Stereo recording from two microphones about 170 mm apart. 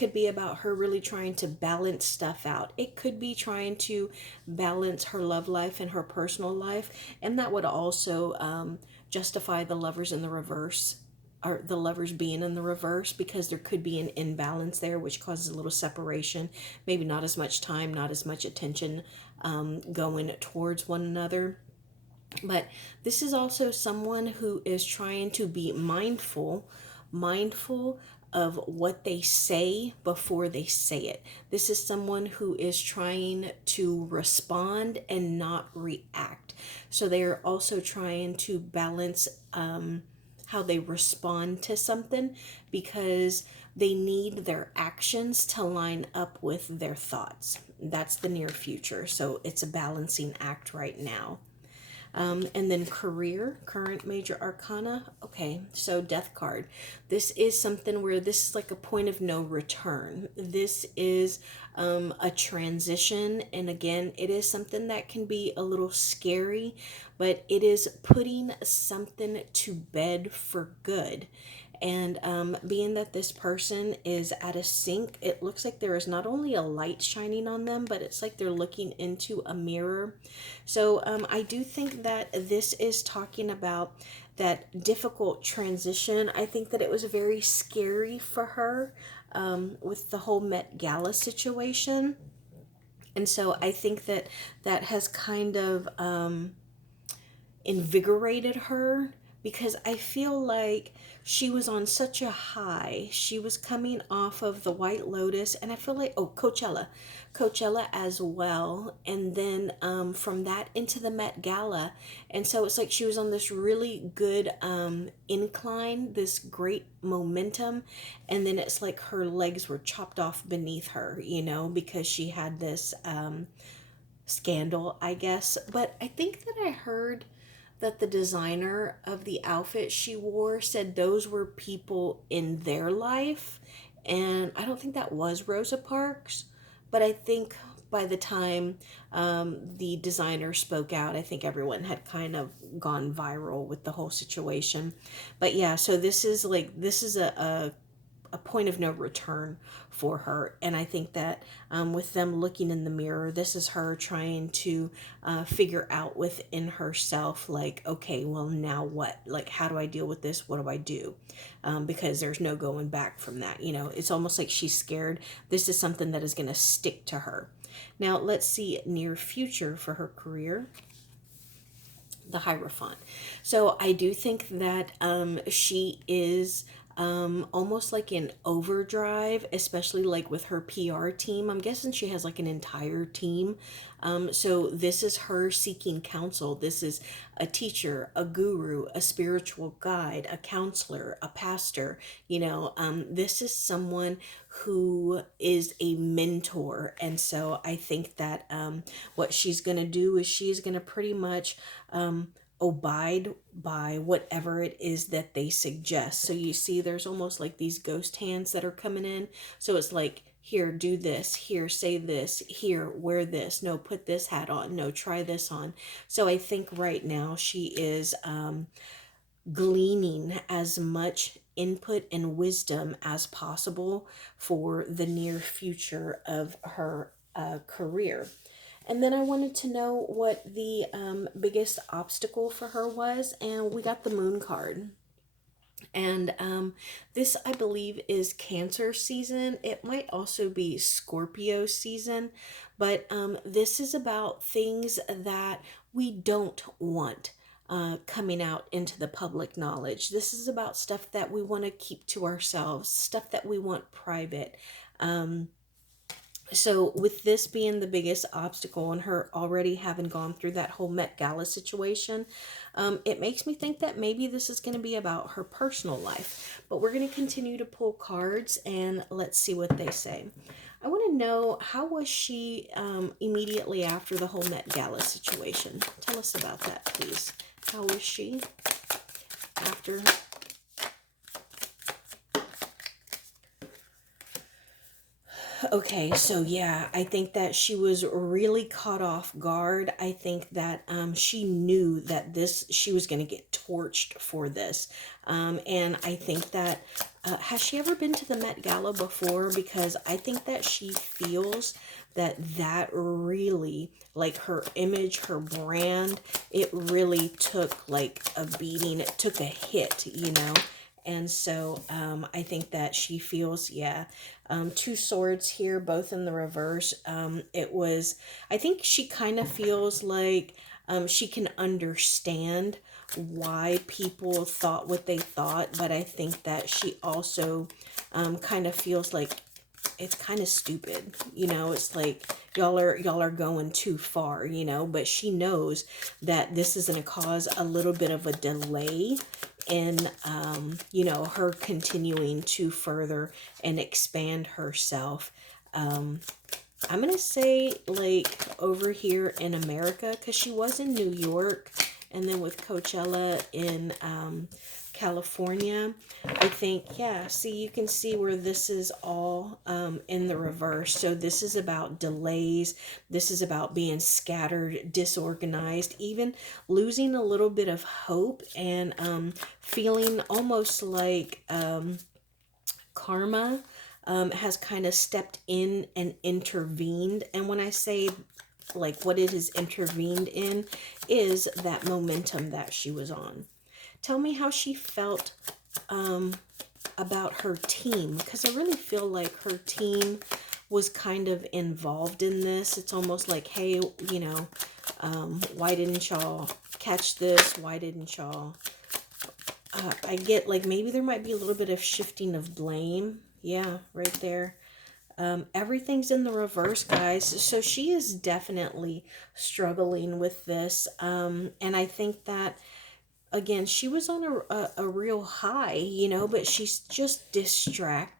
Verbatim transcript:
could be about her really trying to balance stuff out. It could be trying to balance her love life and her personal life. And that would also um, justify the Lovers in the reverse, or the Lovers being in the reverse, because there could be an imbalance there, which causes a little separation. Maybe not as much time, not as much attention um, going towards one another. But this is also someone who is trying to be mindful, mindful of what they say before they say it. This is someone who is trying to respond and not react. So they are also trying to balance um, how they respond to something, because they need their actions to line up with their thoughts. That's the near future. So it's a balancing act right now. Um, and then career, current major arcana. Okay, so Death card. This is something where this is like a point of no return. This is um, a transition. And again, it is something that can be a little scary, but it is putting something to bed for good. And um, being that this person is at a sink, it looks like there is not only a light shining on them, but it's like they're looking into a mirror. So um, I do think that this is talking about that difficult transition. I think that it was very scary for her um, with the whole Met Gala situation. And so I think that that has kind of um, invigorated her, because I feel like she was on such a high. She was coming off of the White Lotus, and I feel like, oh, Coachella, Coachella as well. And then um, from that into the Met Gala. And so it's like she was on this really good um, incline, this great momentum. And then it's like her legs were chopped off beneath her, you know, because she had this um, scandal, I guess. But I think that I heard that the designer of the outfit she wore said those were people in their life. And I don't think that was Rosa Parks, but I think by the time um, the designer spoke out, I think everyone had kind of gone viral with the whole situation. But yeah, so this is like, this is a, a a point of no return for her. And I think that um, with them looking in the mirror, this is her trying to uh, figure out within herself, like, okay, well, now what? Like, how do I deal with this? What do I do? Um, because there's no going back from that. You know, it's almost like she's scared. This is something that is going to stick to her. Now, let's see near future for her career. The Hierophant. So I do think that um, she is um almost like in overdrive, especially like with her P R team. I'm guessing she has like an entire team. Um so this is her seeking counsel. This is a teacher, a guru, a spiritual guide, a counselor, a pastor. You know, um this is someone who is a mentor. And so I think that um what she's going to do is she's going to pretty much um abide by whatever it is that they suggest. So you see there's almost like these ghost hands that are coming in. So it's like, here, do this, here, say this, here, wear this, no, put this hat on, no, try this on. So I think right now she is um, gleaning as much input and wisdom as possible for the near future of her uh, career. And then I wanted to know what the um, biggest obstacle for her was, and we got the Moon card. And um, this, I believe, is Cancer season. It might also be Scorpio season, but um, this is about things that we don't want uh, coming out into the public knowledge. This is about stuff that we want to keep to ourselves, stuff that we want private. Um, So with this being the biggest obstacle and her already having gone through that whole Met Gala situation, um, it makes me think that maybe this is going to be about her personal life. But we're going to continue to pull cards and let's see what they say. I want to know, how was she um, immediately after the whole Met Gala situation? Tell us about that, please. How was she after? Okay, so yeah, I think that she was really caught off guard. I think that um, she knew that this, she was going to get torched for this. Um, and I think that, uh, has she ever been to the Met Gala before? Because I think that she feels that that really, like her image, her brand, it really took like a beating. It took a hit, you know? And so um, I think that she feels, yeah, um, two swords here, both in the reverse. Um, it was, I think she kind of feels like um, she can understand why people thought what they thought. But I think that she also um, kind of feels like it's kind of stupid. You know, it's like y'all are, y'all are going too far, you know, but she knows that this is going to cause a little bit of a delay in, um, you know, her continuing to further and expand herself. Um, I'm going to say like over here in America, because she was in New York and then with Coachella in um, California. I think, yeah, see, you can see where this is all um, in the reverse. So this is about delays. This is about being scattered, disorganized, even losing a little bit of hope and um, feeling almost like um, karma um, has kind of stepped in and intervened. And when I say like what it has intervened in is that momentum that she was on. Tell me how she felt um, about her team, because I really feel like her team was kind of involved in this. It's almost like, hey, you know, um, why didn't y'all catch this? Why didn't y'all? Uh, I get like maybe there might be a little bit of shifting of blame. Yeah, right there. Um, everything's in the reverse, guys. So she is definitely struggling with this. Um, and I think that, again, she was on a, a, a real high, you know, but she's just distracted.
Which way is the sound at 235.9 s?
45° right (ahead or behind).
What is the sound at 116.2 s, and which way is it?
A woman's voice, 40° right (ahead or behind).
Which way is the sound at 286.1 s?
35° right (ahead or behind).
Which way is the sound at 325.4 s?
35° right (ahead or behind).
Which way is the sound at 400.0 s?
35° right (ahead or behind).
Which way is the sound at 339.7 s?
35° right (ahead or behind).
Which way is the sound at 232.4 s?
30° right (ahead or behind).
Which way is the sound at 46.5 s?
35° right (ahead or behind).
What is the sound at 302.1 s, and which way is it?
Speech, 40° right (ahead or behind).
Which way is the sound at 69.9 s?
40° right (ahead or behind).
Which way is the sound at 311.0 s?
30° right (ahead or behind).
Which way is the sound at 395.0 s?
35° right (ahead or behind).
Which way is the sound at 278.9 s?
10° right (ahead or behind).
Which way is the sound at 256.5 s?
40° right (ahead or behind).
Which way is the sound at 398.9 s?
5° right (ahead or behind).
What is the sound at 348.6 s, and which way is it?
Speech, 35° right (ahead or behind).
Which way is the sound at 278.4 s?
10° right (ahead or behind).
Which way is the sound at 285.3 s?
35° right (ahead or behind).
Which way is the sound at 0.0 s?
40° right (ahead or behind).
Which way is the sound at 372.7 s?
40° right (ahead or behind).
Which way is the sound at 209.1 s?
35° right (ahead or behind).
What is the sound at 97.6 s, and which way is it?
Speech, 45° right (ahead or behind).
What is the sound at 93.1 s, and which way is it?
Speech, 40° right (ahead or behind).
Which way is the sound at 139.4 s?
40° right (ahead or behind).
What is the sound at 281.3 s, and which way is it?
Typewriter, 10° right (ahead or behind).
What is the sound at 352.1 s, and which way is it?
Speech, 35° right (ahead or behind).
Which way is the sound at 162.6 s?
35° right (ahead or behind).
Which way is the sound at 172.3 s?
35° right (ahead or behind).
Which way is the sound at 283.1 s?
15° right (ahead or behind).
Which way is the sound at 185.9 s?
40° right (ahead or behind).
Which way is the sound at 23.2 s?
40° right (ahead or behind).